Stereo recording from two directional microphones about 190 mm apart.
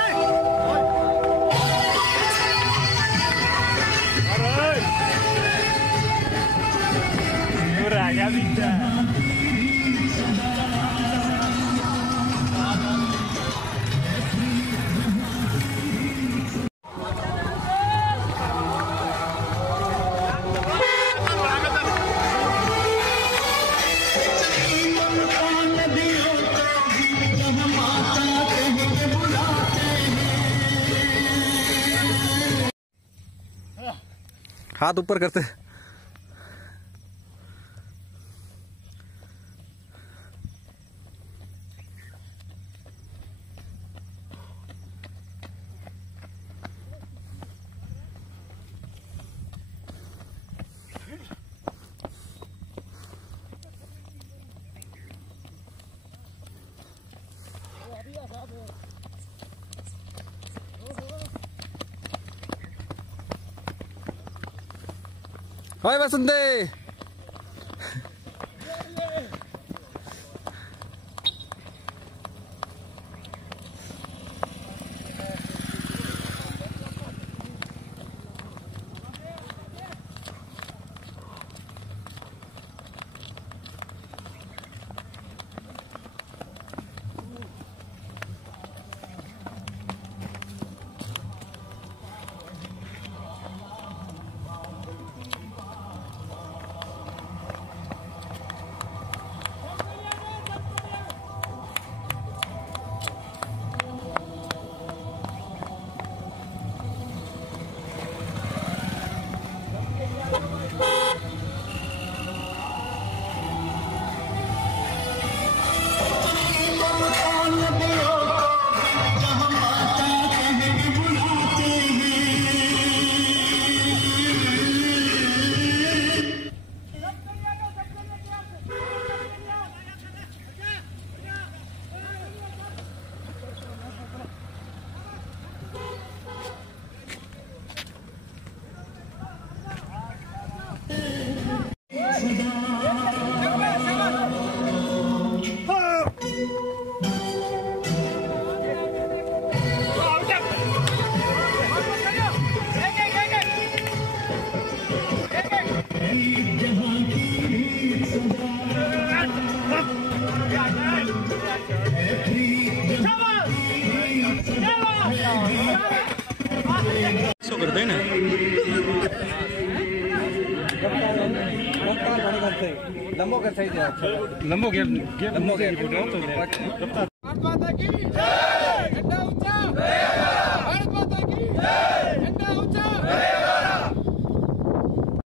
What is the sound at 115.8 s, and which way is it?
Music, 30° left (ahead or behind).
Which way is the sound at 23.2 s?
15° left (ahead or behind).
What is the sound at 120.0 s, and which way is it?
Music, 35° right (ahead or behind).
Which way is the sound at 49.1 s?
20° left (ahead or behind).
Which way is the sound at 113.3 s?
35° left (ahead or behind).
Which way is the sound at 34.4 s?
10° left (ahead or behind).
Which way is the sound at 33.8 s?
25° left (ahead or behind).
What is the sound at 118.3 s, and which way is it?
Music, 15° right (ahead or behind).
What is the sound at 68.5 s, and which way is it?
Run, 20° left (ahead or behind).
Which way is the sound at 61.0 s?
25° left (ahead or behind).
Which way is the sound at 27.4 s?
30° left (ahead or behind).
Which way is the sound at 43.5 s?
25° left (ahead or behind).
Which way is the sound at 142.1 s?
25° left (ahead or behind).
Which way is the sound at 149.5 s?
20° left (ahead or behind).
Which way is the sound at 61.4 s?
30° left (ahead or behind).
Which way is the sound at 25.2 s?
80° left.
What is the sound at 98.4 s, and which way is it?
Run, 30° left (ahead or behind).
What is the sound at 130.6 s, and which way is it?
Boat, 40° right (ahead or behind).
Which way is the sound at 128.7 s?
40° right (ahead or behind).